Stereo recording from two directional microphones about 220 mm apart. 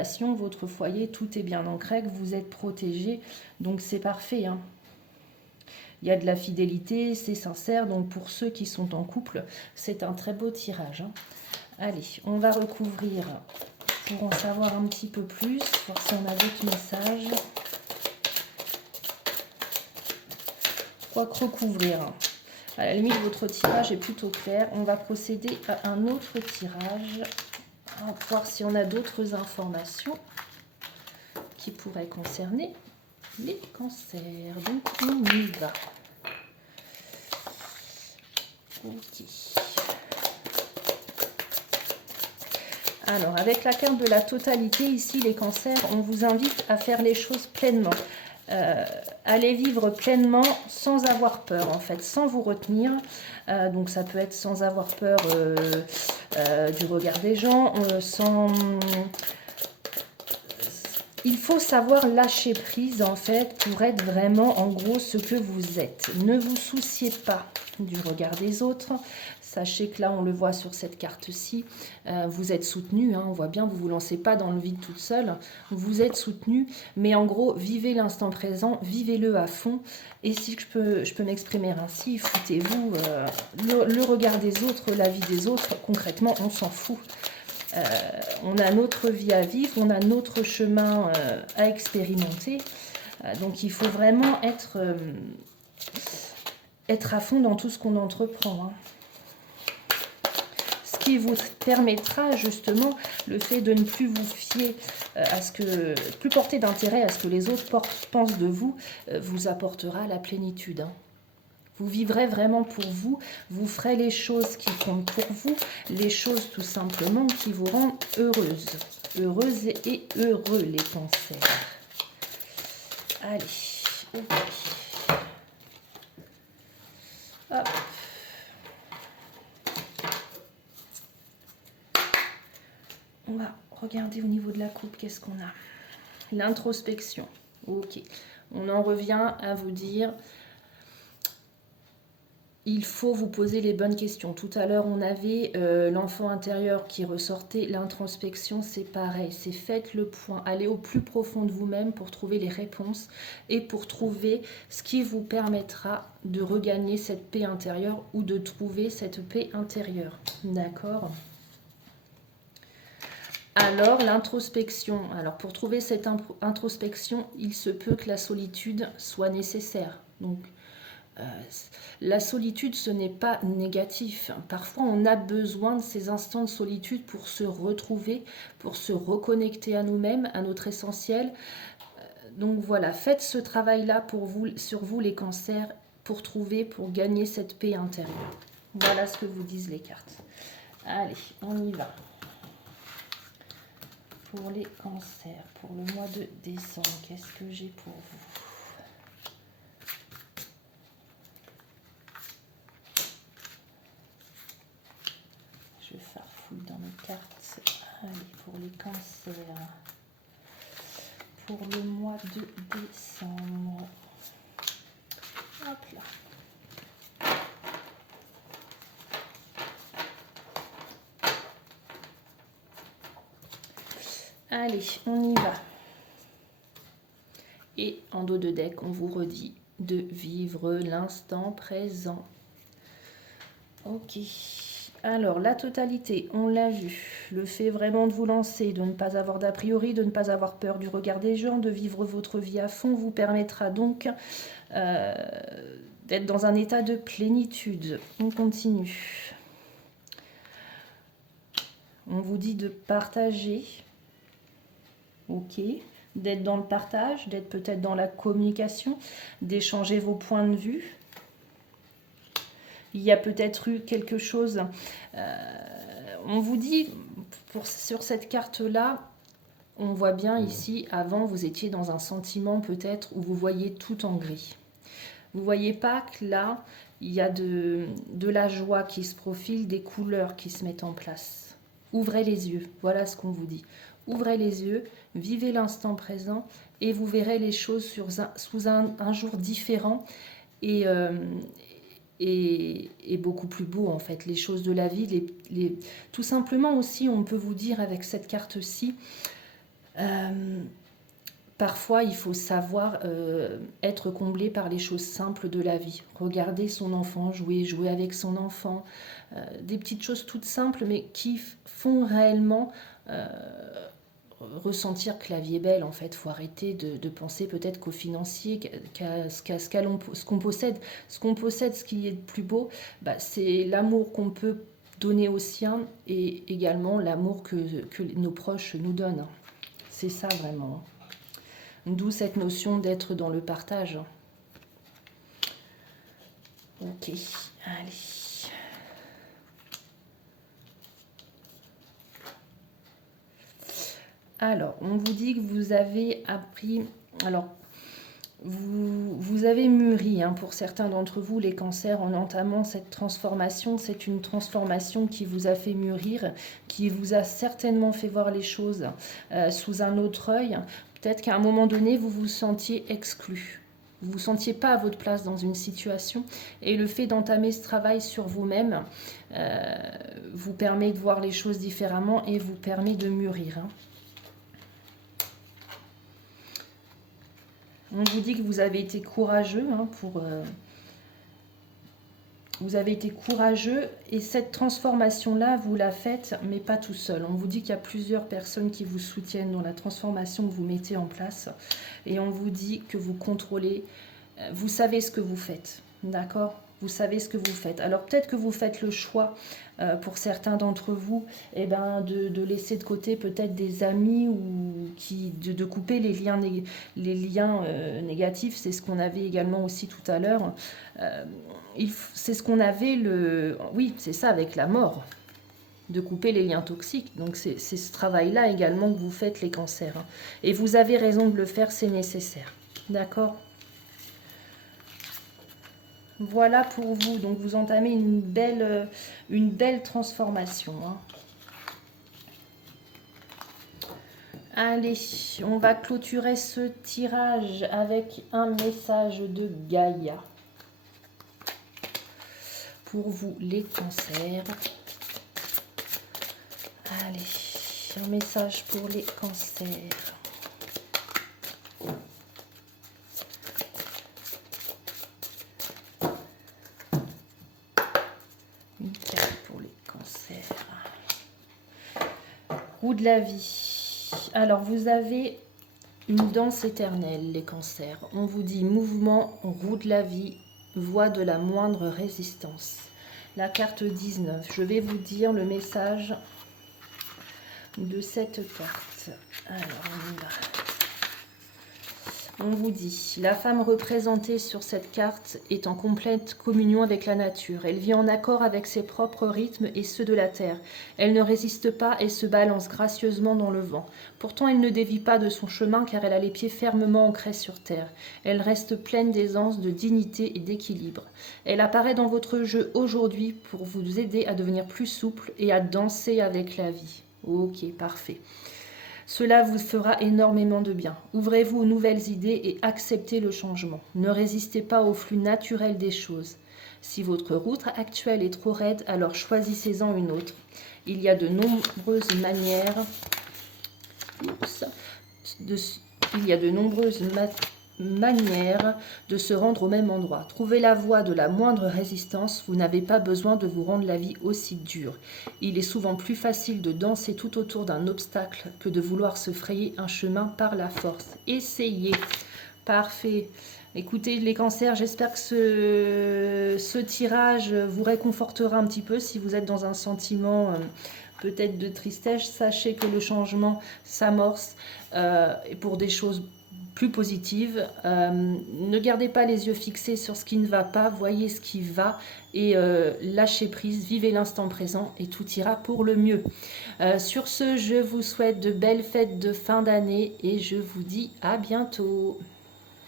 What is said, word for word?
votre foyer, tout est bien ancré, que vous êtes protégé, donc c'est parfait, hein. Il y a de la fidélité, c'est sincère, donc pour ceux qui sont en couple, c'est un très beau tirage, hein. Allez, on va recouvrir pour en savoir un petit peu plus, voir si on a d'autres messages. Quoi que recouvrir, hein. À la limite, votre tirage est plutôt clair. On va procéder à un autre tirage. On va voir si on a d'autres informations qui pourraient concerner les cancers. Donc, on y va. Ok. Alors, avec la carte de la totalité, ici, les cancers, on vous invite à faire les choses pleinement. Euh, allez vivre pleinement sans avoir peur, en fait, sans vous retenir. Euh, donc ça peut être sans avoir peur euh, euh, du regard des gens, euh, sans... Il faut savoir lâcher prise, en fait, pour être vraiment, en gros, ce que vous êtes. Ne vous souciez pas du regard des autres. Sachez que là, on le voit sur cette carte-ci, euh, vous êtes soutenu, hein, on voit bien, vous ne vous lancez pas dans le vide toute seule, vous êtes soutenu, mais en gros, vivez l'instant présent, vivez-le à fond, et si je peux, je peux m'exprimer ainsi, foutez-vous, euh, le, le regard des autres, la vie des autres, concrètement, on s'en fout. Euh, on a notre vie à vivre, on a notre chemin euh, à expérimenter, euh, donc il faut vraiment être, euh, être à fond dans tout ce qu'on entreprend, hein. Qui vous permettra justement le fait de ne plus vous fier à ce que, plus porter d'intérêt à ce que les autres portent, pensent de vous, vous apportera la plénitude, hein. Vous vivrez vraiment pour vous, vous ferez les choses qui comptent pour vous, les choses tout simplement qui vous rendent heureuse, heureuse et heureux les cancers. Allez, ok. Hop. On va regarder au niveau de la coupe, qu'est-ce qu'on a? L'introspection. Ok. On en revient à vous dire, il faut vous poser les bonnes questions. Tout à l'heure, on avait euh, l'enfant intérieur qui ressortait. L'introspection, c'est pareil. C'est faites le point. Allez au plus profond de vous-même pour trouver les réponses et pour trouver ce qui vous permettra de regagner cette paix intérieure ou de trouver cette paix intérieure. D'accord ? Alors, l'introspection. Alors, pour trouver cette introspection, il se peut que la solitude soit nécessaire. Donc, euh, la solitude, ce n'est pas négatif. Parfois, on a besoin de ces instants de solitude pour se retrouver, pour se reconnecter à nous-mêmes, à notre essentiel. Donc, voilà, faites ce travail-là pour vous, sur vous, les cancers, pour trouver, pour gagner cette paix intérieure. Voilà ce que vous disent les cartes. Allez, on y va. Pour les cancers, pour le mois de décembre, qu'est-ce que j'ai pour vous? Je farfouille dans mes cartes. Allez, pour les cancers, pour le mois de décembre. Hop là. Allez, on y va. Et en dos de deck, on vous redit de vivre l'instant présent. Ok. Alors, la totalité, on l'a vu. Le fait vraiment de vous lancer, de ne pas avoir d'a priori, de ne pas avoir peur du regard des gens, de vivre votre vie à fond, vous permettra donc euh, d'être dans un état de plénitude. On continue. On vous dit de partager. Ok, d'être dans le partage, d'être peut-être dans la communication, d'échanger vos points de vue. Il y a peut-être eu quelque chose, euh, on vous dit, pour, sur cette carte-là, on voit bien ici, avant vous étiez dans un sentiment peut-être où vous voyez tout en gris. Vous ne voyez pas que là, il y a de, de la joie qui se profile, des couleurs qui se mettent en place. Ouvrez les yeux, voilà ce qu'on vous dit. Ouvrez les yeux, vivez l'instant présent et vous verrez les choses sur un, sous un, un jour différent et, euh, et, et beaucoup plus beau en fait. Les choses de la vie, les, les... tout simplement aussi on peut vous dire avec cette carte-ci, Euh, parfois, il faut savoir euh, être comblé par les choses simples de la vie. Regarder son enfant jouer, jouer avec son enfant. Euh, des petites choses toutes simples, mais qui font réellement euh, ressentir que la vie est belle. En fait, il faut arrêter de, de penser peut-être qu'au financier, qu'à, qu'à ce, qu'à ce qu'on possède. Ce qu'on possède, ce qui est le plus beau, bah, c'est l'amour qu'on peut donner aux siens et également l'amour que, que nos proches nous donnent. C'est ça vraiment. D'où cette notion d'être dans le partage. Ok, allez. Alors, on vous dit que vous avez appris... Alors, vous, vous avez mûri, hein, pour certains d'entre vous, les cancers, en entamant cette transformation. C'est une transformation qui vous a fait mûrir, qui vous a certainement fait voir les choses euh, sous un autre œil. Peut-être qu'à un moment donné, vous vous sentiez exclu. Vous ne vous sentiez pas à votre place dans une situation. Et le fait d'entamer ce travail sur vous-même euh, vous permet de voir les choses différemment et vous permet de mûrir. Hein. On vous dit que vous avez été courageux hein, pour... Euh, vous avez été courageux et cette transformation-là, vous la faites, mais pas tout seul. On vous dit qu'il y a plusieurs personnes qui vous soutiennent dans la transformation que vous mettez en place. Et on vous dit que vous contrôlez, vous savez ce que vous faites, d'accord ? Vous savez ce que vous faites. Alors peut-être que vous faites le choix, euh, pour certains d'entre vous, eh ben, de, de laisser de côté peut-être des amis ou qui, de, de couper les liens, né, les liens euh, négatifs. C'est ce qu'on avait également aussi tout à l'heure. Euh, c'est ce qu'on avait, le, oui, c'est ça avec la mort, de couper les liens toxiques. Donc c'est ce travail-là également que vous faites, les cancers. Hein. Et vous avez raison de le faire, c'est nécessaire. D'accord ? Voilà pour vous. Donc, vous entamez une belle, une belle transformation. Hein. Allez, on va clôturer ce tirage avec un message de Gaïa. Pour vous, les cancers. Allez, un message pour les cancers. Roue de la vie. Alors, vous avez une danse éternelle, les cancers. On vous dit mouvement, roue de la vie, voie de la moindre résistance. La carte dix-neuf. Je vais vous dire le message de cette carte. Alors, on y va. On vous dit, la femme représentée sur cette carte est en complète communion avec la nature. Elle vit en accord avec ses propres rythmes et ceux de la terre. Elle ne résiste pas et se balance gracieusement dans le vent. Pourtant, elle ne dévie pas de son chemin car elle a les pieds fermement ancrés sur terre. Elle reste pleine d'aisance, de dignité et d'équilibre. Elle apparaît dans votre jeu aujourd'hui pour vous aider à devenir plus souple et à danser avec la vie. Ok, parfait. Cela vous fera énormément de bien. Ouvrez-vous aux nouvelles idées et acceptez le changement. Ne résistez pas au flux naturel des choses. Si votre route actuelle est trop raide, alors choisissez-en une autre. Il y a de nombreuses manières... Oups, de, il y a de nombreuses ma manières de se rendre au même endroit. Trouvez la voie de la moindre résistance. Vous n'avez pas besoin de vous rendre la vie aussi dure. Il est souvent plus facile de danser tout autour d'un obstacle que de vouloir se frayer un chemin par la force. Essayez. Parfait. Écoutez les cancers, j'espère que ce, ce tirage vous réconfortera un petit peu si vous êtes dans un sentiment euh, peut-être de tristesse. Sachez que le changement s'amorce euh, pour des choses plus positives. Euh, ne gardez pas les yeux fixés sur ce qui ne va pas, voyez ce qui va et euh, lâchez prise, vivez l'instant présent et tout ira pour le mieux. Euh, sur ce, je vous souhaite de belles fêtes de fin d'année et je vous dis à bientôt.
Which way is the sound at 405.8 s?
45° right (ahead or behind).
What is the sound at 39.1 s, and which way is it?
Speech, 40° right (ahead or behind).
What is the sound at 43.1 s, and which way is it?
Speech, 40° right (ahead or behind).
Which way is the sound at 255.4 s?
35° right (ahead or behind).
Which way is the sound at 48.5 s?
40° right (ahead or behind).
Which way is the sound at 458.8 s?
40° right (ahead or behind).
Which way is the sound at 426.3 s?
45° right (ahead or behind).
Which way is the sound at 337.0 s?
40° right (ahead or behind).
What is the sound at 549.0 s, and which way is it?
Speech, 45° right (ahead or behind).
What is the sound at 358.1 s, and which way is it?
A woman's voice, 40° right (ahead or behind).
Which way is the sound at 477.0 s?
40° right (ahead or behind).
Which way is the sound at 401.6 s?
35° right (ahead or behind).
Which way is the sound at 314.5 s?
45° right (ahead or behind).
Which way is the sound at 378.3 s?
45° right (ahead or behind).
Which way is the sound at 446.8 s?
35° right (ahead or behind).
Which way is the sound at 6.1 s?
40° right (ahead or behind).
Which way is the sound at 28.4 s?
35° right (ahead or behind).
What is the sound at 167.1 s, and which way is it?
Speech, 45° right (ahead or behind).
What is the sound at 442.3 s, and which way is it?
Speech, 40° right (ahead or behind).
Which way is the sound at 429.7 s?
40° right (ahead or behind).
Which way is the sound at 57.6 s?
40° right (ahead or behind).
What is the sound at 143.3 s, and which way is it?
Speech, 45° right (ahead or behind).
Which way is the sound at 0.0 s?
35° right (ahead or behind).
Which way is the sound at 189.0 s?
40° right (ahead or behind).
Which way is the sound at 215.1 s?
35° right (ahead or behind).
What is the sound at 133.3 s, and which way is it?
A woman's voice, 45° right (ahead or behind).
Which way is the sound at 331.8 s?
40° right (ahead or behind).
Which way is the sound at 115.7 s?
45° right (ahead or behind).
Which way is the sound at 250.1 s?
40° right (ahead or behind).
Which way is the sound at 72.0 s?
40° right (ahead or behind).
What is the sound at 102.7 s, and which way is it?
Speech, 20° right (ahead or behind).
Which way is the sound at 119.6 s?
40° right (ahead or behind).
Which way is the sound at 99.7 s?
15° right (ahead or behind).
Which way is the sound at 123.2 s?
40° right (ahead or behind).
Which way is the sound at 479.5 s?
Centre (ahead or behind).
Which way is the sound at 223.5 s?
15° right (ahead or behind).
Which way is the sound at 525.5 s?
45° right (ahead or behind).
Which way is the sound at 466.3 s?
40° right (ahead or behind).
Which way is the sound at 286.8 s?
45° right (ahead or behind).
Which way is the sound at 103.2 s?
40° right (ahead or behind).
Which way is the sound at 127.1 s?
40° right (ahead or behind).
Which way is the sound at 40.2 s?
20° right (ahead or behind).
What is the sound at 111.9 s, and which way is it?
Speech, 40° right (ahead or behind).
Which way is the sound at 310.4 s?
45° right (ahead or behind).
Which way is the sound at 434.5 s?
45° right (ahead or behind).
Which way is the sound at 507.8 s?
45° right (ahead or behind).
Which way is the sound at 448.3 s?
35° right (ahead or behind).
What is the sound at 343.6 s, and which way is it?
Speech, 40° right (ahead or behind).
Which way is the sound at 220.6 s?
10° right (ahead or behind).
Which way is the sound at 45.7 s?
40° right (ahead or behind).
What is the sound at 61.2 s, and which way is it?
Speech, 40° right (ahead or behind).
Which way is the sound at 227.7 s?
45° right (ahead or behind).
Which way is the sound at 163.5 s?
45° right (ahead or behind).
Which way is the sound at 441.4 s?
10° right (ahead or behind).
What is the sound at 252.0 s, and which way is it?
Speech, 40° right (ahead or behind).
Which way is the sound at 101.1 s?
45° right (ahead or behind).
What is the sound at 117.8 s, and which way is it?
Speech, 45° right (ahead or behind).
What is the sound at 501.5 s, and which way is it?
Speech, 45° right (ahead or behind).